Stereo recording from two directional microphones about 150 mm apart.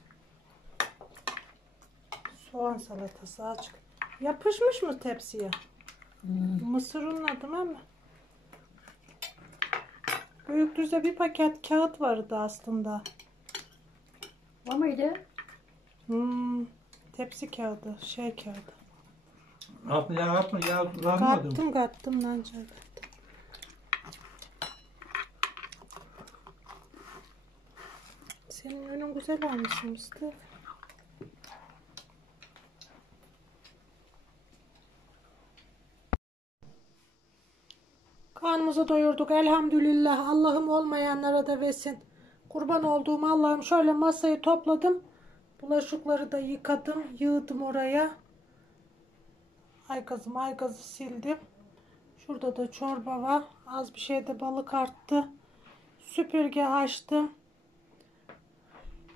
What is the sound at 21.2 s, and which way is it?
Speech, 25° right (ahead or behind).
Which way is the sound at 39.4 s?
20° right (ahead or behind).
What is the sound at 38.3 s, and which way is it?
A woman's voice, 5° right (ahead or behind).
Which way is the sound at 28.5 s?
25° right (ahead or behind).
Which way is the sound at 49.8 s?
5° right (ahead or behind).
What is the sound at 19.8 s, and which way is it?
Speech, 40° right (ahead or behind).